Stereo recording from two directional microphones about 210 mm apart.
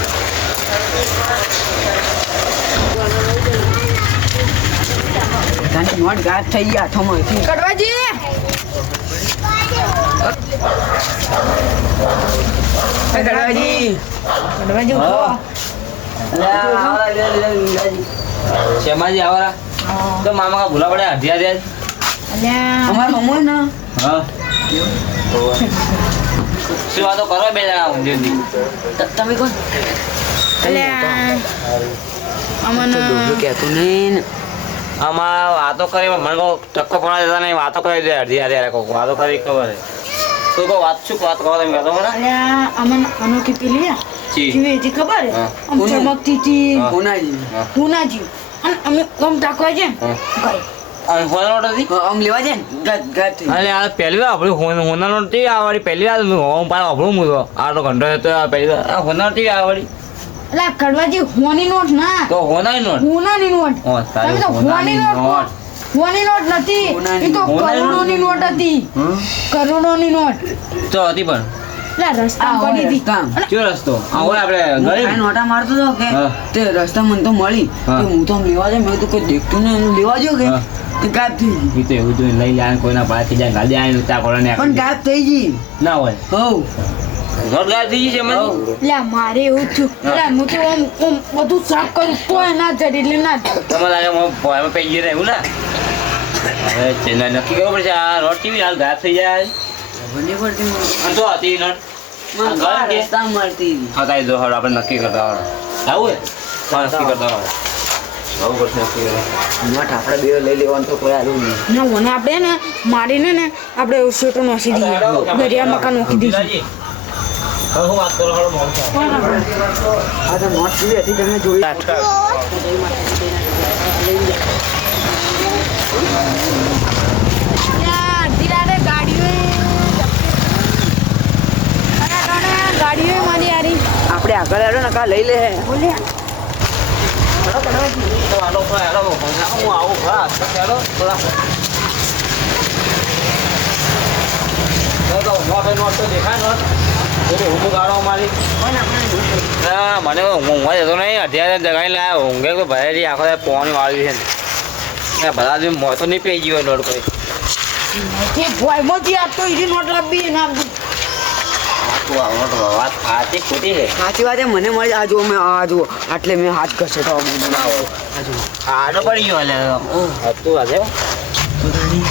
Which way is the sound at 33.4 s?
Centre (ahead or behind).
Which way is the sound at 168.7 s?
15° right (ahead or behind).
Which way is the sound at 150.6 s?
Centre (ahead or behind).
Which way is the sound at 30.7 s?
50° left (ahead or behind).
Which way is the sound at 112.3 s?
5° left (ahead or behind).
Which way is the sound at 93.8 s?
5° right (ahead or behind).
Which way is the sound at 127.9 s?
5° left (ahead or behind).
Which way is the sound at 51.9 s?
15° right (ahead or behind).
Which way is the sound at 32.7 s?
55° left (ahead or behind).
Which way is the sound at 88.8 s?
10° left (ahead or behind).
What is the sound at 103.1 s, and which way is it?
A man's voice, 10° right (ahead or behind).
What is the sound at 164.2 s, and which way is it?
Speech, centre (ahead or behind).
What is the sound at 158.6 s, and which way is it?
Speech, 10° right (ahead or behind).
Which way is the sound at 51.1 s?
5° right (ahead or behind).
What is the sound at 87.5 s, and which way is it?
Speech, centre (ahead or behind).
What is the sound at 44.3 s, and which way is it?
Speech, centre (ahead or behind).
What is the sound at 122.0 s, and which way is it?
A child's voice, 15° right (ahead or behind).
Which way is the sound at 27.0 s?
Centre (ahead or behind).